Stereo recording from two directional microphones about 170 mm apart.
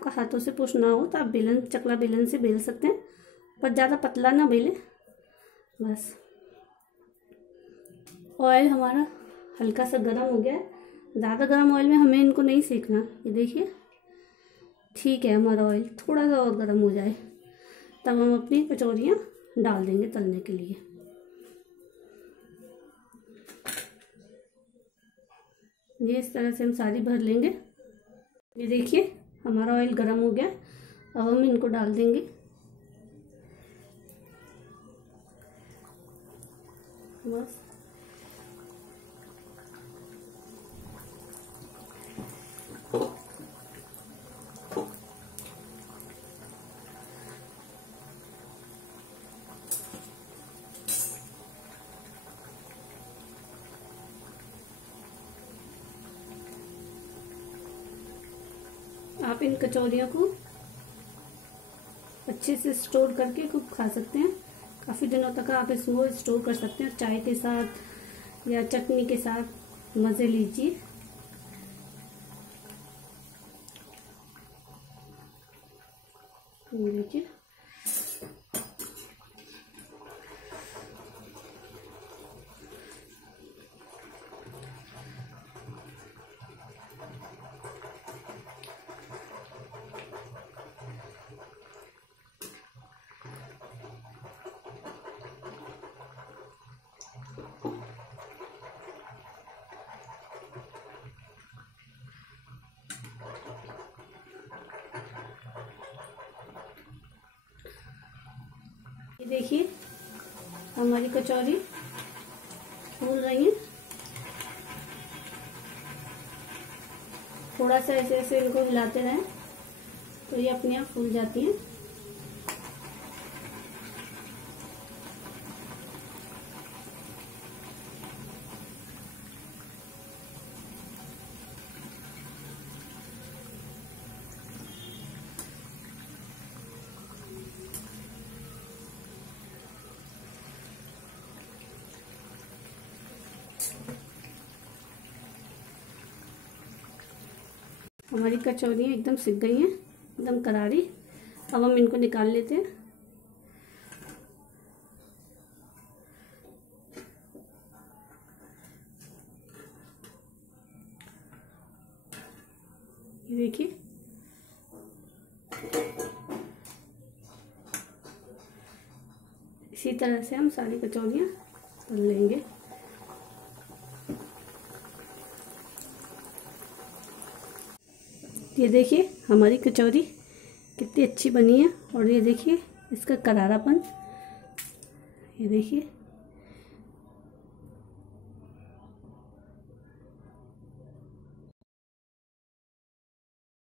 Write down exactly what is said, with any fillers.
आपका हाथों से पुश ना हो तो आप बेलन, चकला बेलन से बेल सकते हैं, पर ज़्यादा पतला ना बेलें। बस ऑयल हमारा हल्का सा गर्म हो गया है, ज़्यादा गर्म ऑयल में हमें इनको नहीं सेकना। ये देखिए ठीक है, हमारा ऑयल थोड़ा सा और गर्म हो जाए तब हम अपनी कचौरियाँ डाल देंगे तलने के लिए। ये इस तरह से हम सारी भर लेंगे। ये देखिए हमारा ऑयल गर्म हो गया, अब हम इनको डाल देंगे। बस आप इन कचौरियों को अच्छे से स्टोर करके खूब खा सकते हैं। काफ़ी दिनों तक आप इसको स्टोर कर सकते हैं, चाय के साथ या चटनी के साथ मज़े लीजिए। देखिए देखिए हमारी कचौरी फूल रही है। थोड़ा सा ऐसे ऐसे इनको हिलाते रहें तो ये अपने आप फूल जाती हैं। हमारी कचौरियाँ एकदम सिक गई हैं, एकदम करारी। अब हम इनको निकाल लेते हैं। ये देखिए इसी तरह से हम सारी कचौरियाँ तल लेंगे। ये देखिए हमारी कचौरी कितनी अच्छी बनी है, और ये देखिए इसका करारापन, ये देखिए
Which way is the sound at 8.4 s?
55° left (ahead or behind).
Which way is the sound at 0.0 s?
55° left (ahead or behind).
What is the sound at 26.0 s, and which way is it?
A woman's voice, 55° left (ahead or behind).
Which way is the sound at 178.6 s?
60° left (ahead or behind).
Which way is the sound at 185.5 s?
60° left (ahead or behind).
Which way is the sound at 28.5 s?
55° left (ahead or behind).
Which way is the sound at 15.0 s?
55° left (ahead or behind).